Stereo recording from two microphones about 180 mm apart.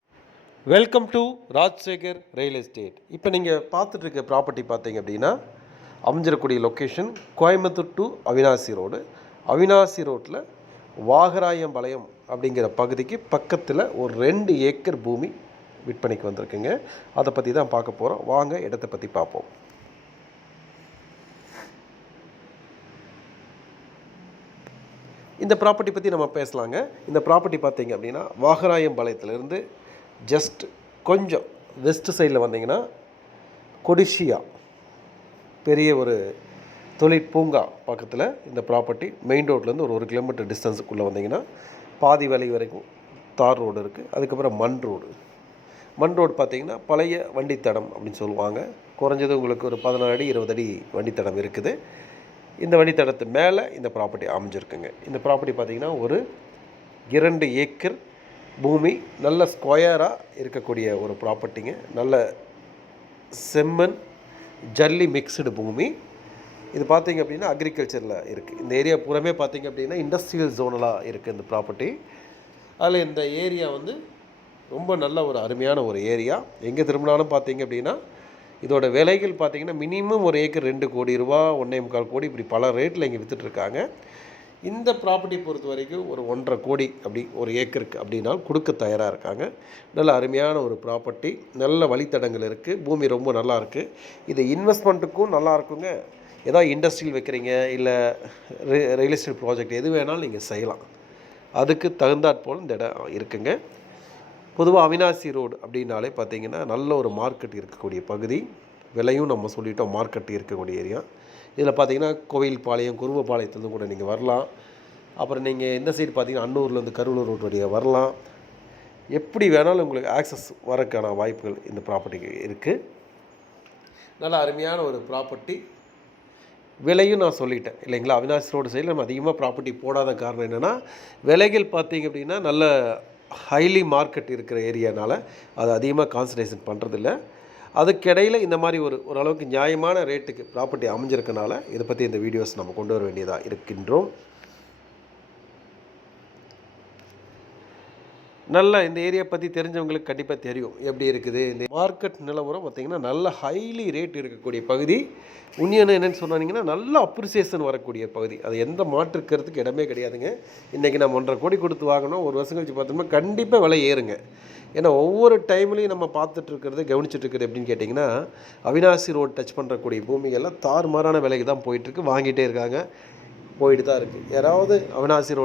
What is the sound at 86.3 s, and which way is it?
Speech, centre (ahead or behind).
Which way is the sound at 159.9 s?
15° left (ahead or behind).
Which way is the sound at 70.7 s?
Centre (ahead or behind).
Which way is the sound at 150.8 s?
15° left (ahead or behind).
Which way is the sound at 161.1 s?
5° right (ahead or behind).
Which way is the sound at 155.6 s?
Centre (ahead or behind).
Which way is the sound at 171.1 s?
Centre (ahead or behind).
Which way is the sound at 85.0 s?
25° left (ahead or behind).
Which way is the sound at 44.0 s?
10° right (ahead or behind).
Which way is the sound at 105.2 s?
Centre (ahead or behind).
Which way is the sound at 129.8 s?
10° left (ahead or behind).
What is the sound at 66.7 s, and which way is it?
A man's voice, 15° left (ahead or behind).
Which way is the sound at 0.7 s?
35° left (ahead or behind).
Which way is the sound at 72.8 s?
20° left (ahead or behind).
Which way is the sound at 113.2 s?
10° left (ahead or behind).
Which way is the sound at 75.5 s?
10° left (ahead or behind).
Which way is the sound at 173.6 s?
15° left (ahead or behind).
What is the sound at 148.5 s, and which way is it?
A man's voice, 5° right (ahead or behind).